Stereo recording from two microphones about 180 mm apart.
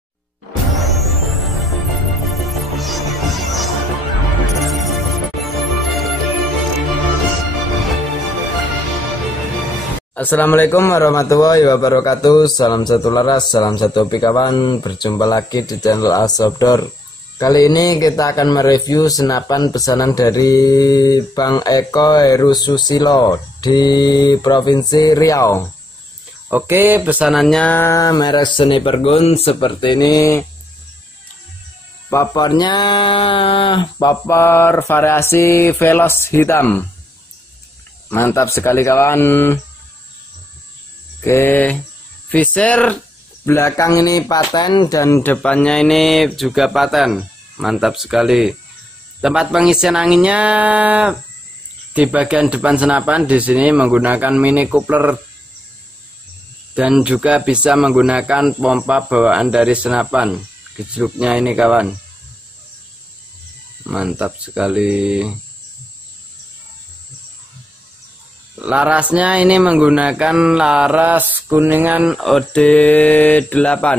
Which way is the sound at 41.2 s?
15° left (ahead or behind).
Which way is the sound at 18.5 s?
20° left (ahead or behind).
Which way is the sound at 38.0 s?
15° left (ahead or behind).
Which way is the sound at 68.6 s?
5° right (ahead or behind).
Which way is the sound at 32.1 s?
20° left (ahead or behind).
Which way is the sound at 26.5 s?
10° right (ahead or behind).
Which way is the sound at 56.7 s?
5° right (ahead or behind).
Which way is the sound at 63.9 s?
5° right (ahead or behind).